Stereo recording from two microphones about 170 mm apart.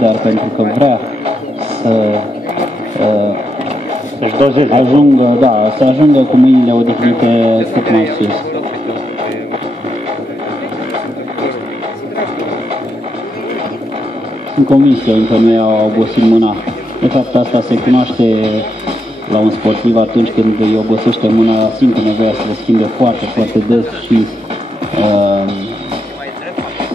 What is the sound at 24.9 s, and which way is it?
Music, 35° right (ahead or behind).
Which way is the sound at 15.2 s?
40° right (ahead or behind).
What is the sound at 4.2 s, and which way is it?
A man's voice, 35° right (ahead or behind).